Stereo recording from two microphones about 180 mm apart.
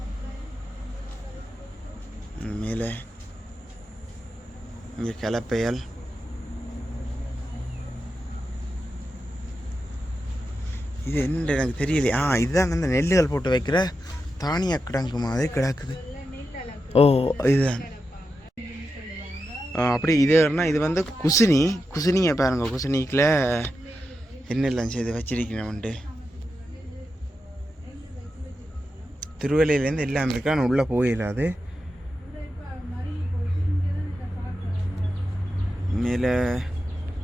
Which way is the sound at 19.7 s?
15° left (ahead or behind).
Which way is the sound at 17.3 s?
15° left (ahead or behind).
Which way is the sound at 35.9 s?
Centre (ahead or behind).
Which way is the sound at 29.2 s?
Centre (ahead or behind).